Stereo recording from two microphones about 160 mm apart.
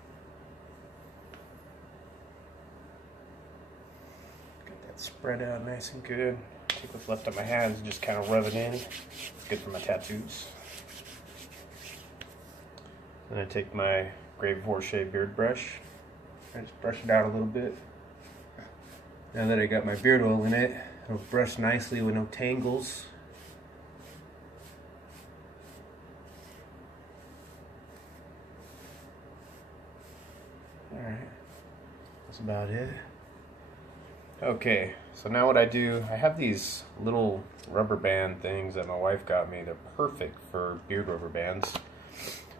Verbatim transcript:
Get that spread out nice and good. Take what's left of my hands and just kind of rub it in. It's good for my tattoos. Then I take my Grave Vorche beard brush and just brush it out a little bit. Now that I got my beard oil in it, it'll brush nicely with no tangles. Alright, that's about it. Okay, so now what I do, I have these little rubber band things that my wife got me. They're perfect for beard rubber bands.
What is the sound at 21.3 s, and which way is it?
Speech, 15° left (ahead or behind).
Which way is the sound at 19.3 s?
15° left (ahead or behind).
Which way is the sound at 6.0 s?
5° left (ahead or behind).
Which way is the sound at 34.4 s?
10° left (ahead or behind).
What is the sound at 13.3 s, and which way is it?
Speech, 15° left (ahead or behind).